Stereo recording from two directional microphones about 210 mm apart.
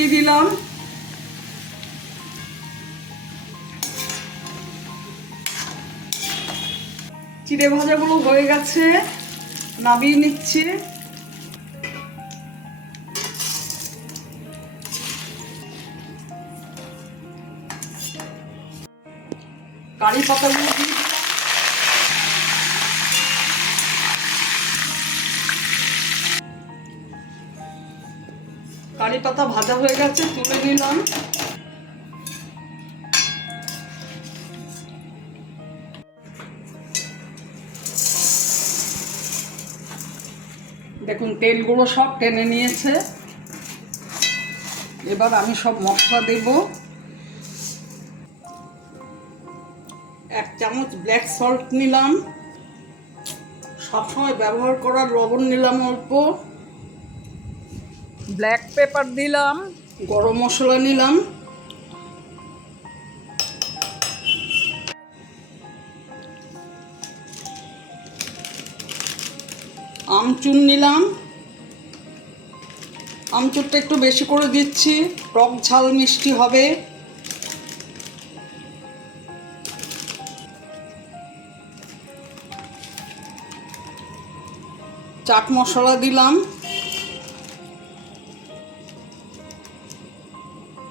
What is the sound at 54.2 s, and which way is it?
A woman's voice, 45° right (ahead or behind).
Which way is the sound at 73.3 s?
40° right (ahead or behind).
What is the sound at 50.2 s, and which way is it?
A woman's voice, 45° right (ahead or behind).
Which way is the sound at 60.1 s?
45° right (ahead or behind).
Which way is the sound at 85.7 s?
45° right (ahead or behind).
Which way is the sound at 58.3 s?
Centre (ahead or behind).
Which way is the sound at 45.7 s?
45° right (ahead or behind).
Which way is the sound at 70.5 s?
40° right (ahead or behind).